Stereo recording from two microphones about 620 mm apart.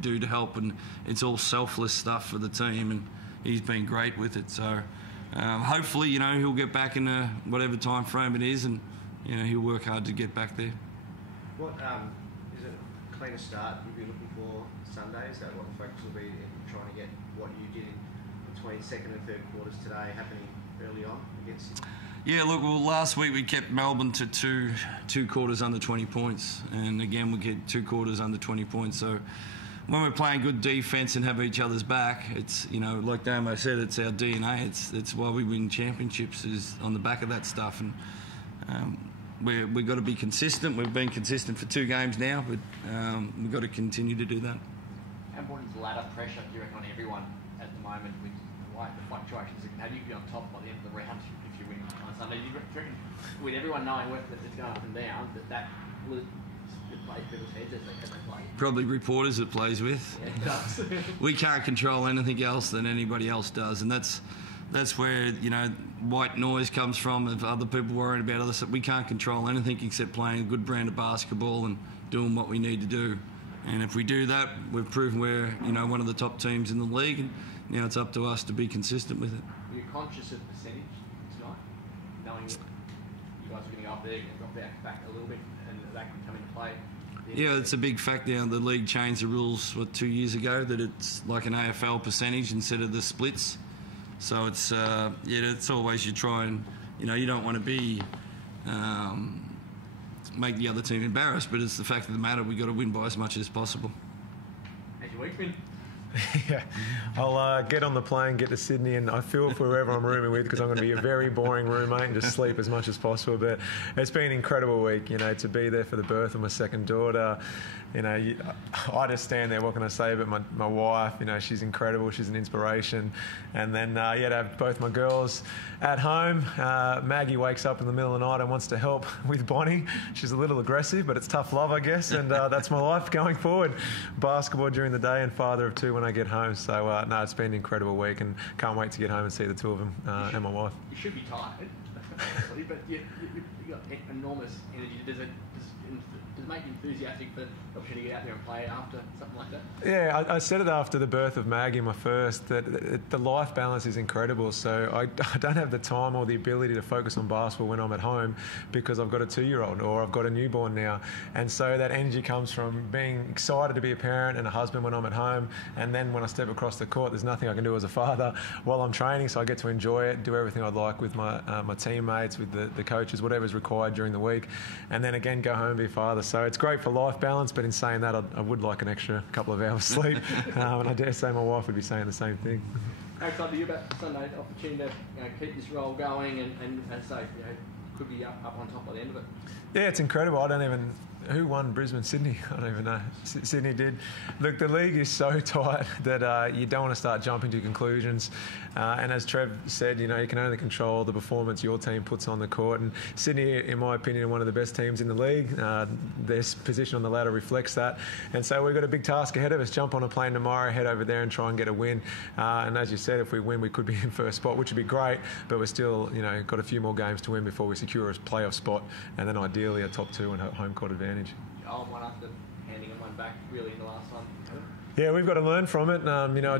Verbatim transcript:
do to help, and it's all selfless stuff for the team, and he's been great with it. So um, hopefully, you know, he'll get back in a, whatever time frame it is, and you know, he'll work hard to get back there. What um, is it? A cleaner start you'll be looking for Sunday? Is that what the focus will be in trying to get what you did in between second and third quarters today happening early on against Sydney? Yeah, look, well, last week we kept Melbourne to two two quarters under twenty points, and again we get two quarters under twenty points. So when we're playing good defence and have each other's back, it's, you know, like Damo said, it's our D N A. It's it's why we win championships, is on the back of that stuff. And um, we're, we've got to be consistent. We've been consistent for two games now, but um, we've got to continue to do that. How important is ladder pressure, do you reckon, on everyone at the moment with the fluctuations that can have? You be on top by the end of the round if you win on Sunday. Do you reckon, with everyone knowing that it's going up and down, that that will play people's heads as they, as they play? Probably reporters it plays with. Yeah, it does. We can't control anything else than anybody else does, and that's that's where, you know, white noise comes from, of other people worrying about other stuff. We can't control anything except playing a good brand of basketball and doing what we need to do. And if we do that, we've proven we're, you know, one of the top teams in the league, and now it's up to us to be consistent with it. Are you conscious of percentage tonight, knowing that you guys are going to go up there and drop back, back a little bit, and that can come into play? Yeah, it's a big fact now. The league changed the rules, what, two years ago, that it's like an A F L percentage instead of the splits. So it's, uh, yeah, it's always you try and, you know, you don't want to be, um, make the other team embarrassed, but it's the fact of the matter, we've got to win by as much as possible. How's your week been? Yeah, I'll uh, get on the plane, get to Sydney, and I feel for whoever I'm rooming with, because I'm going to be a very boring roommate and just sleep as much as possible. But it's been an incredible week, you know, to be there for the birth of my second daughter. You know, you, I just stand there, what can I say, but my, my wife, you know, she's incredible, she's an inspiration. And then, uh, yeah, to have both my girls at home. Uh, Maggie wakes up in the middle of the night and wants to help with Bonnie. She's a little aggressive, but it's tough love, I guess, and uh, that's my life going forward. Basketball during the day and father of two when I get home. So, uh, no, it's been an incredible week, and can't wait to get home and see the two of them uh, should, and my wife. You should be tired, obviously, but you, you, you've got enormous energy. Does it, does, does it make you enthusiastic for the opportunity to get out there and play after something like that? Yeah, I, I said it after the birth of Maggie, my first, that it, the life balance is incredible. So I, I don't have the time or the ability to focus on basketball when I'm at home, because I've got a two-year-old or I've got a newborn now. And so that energy comes from being excited to be a parent and a husband when I'm at home, and then when I step across the court, there's nothing I can do as a father while I'm training, so I get to enjoy it, do everything I'd like with my uh, my teammates, with the, the coaches, whatever's required during the week, and then again go home and be a father. So it's great for life balance, but in saying that, I'd, I would like an extra couple of hours sleep, um, and I dare say my wife would be saying the same thing. How excited are you about Sunday, the opportunity to, you know, keep this role going, and, and as I say, you know, could be up, up on top by the end of it? Yeah, it's incredible. I don't even... Who won Brisbane, Sydney? I don't even know. S Sydney did. Look, the league is so tight that uh, you don't want to start jumping to conclusions. Uh, and as Trev said, you know, you can only control the performance your team puts on the court. And Sydney, in my opinion, are one of the best teams in the league. Uh, their position on the ladder reflects that. And so we've got a big task ahead of us. Jump on a plane tomorrow, head over there and try and get a win. Uh, and as you said, if we win, we could be in first spot, which would be great. But we're still, you know, got a few more games to win before we secure a playoff spot, and then ideally a top two and a home court advantage. Oh, one after handing him one back really in the last one. Yeah, we've got to learn from it. Um, you know,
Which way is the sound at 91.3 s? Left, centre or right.
Right.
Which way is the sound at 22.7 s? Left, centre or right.
Right.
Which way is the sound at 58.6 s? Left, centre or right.
Right.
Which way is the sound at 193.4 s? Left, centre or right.
Left.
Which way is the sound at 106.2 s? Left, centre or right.
Left.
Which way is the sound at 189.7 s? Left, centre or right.
Left.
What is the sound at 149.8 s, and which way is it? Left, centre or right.
Speech, left.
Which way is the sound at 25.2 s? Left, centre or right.
Right.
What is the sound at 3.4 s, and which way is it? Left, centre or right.
Speech, right.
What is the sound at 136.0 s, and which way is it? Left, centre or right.
Speech, left.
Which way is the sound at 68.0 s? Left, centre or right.
Right.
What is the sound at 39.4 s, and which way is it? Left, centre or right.
Speech, right.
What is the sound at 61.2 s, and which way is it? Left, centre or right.
A man's voice, right.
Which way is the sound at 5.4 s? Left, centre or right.
Right.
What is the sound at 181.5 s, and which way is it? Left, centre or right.
Speech, left.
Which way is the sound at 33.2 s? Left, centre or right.
Centre.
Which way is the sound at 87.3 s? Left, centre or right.
Right.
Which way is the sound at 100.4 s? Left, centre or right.
Right.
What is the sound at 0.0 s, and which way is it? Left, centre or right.
A man's voice, right.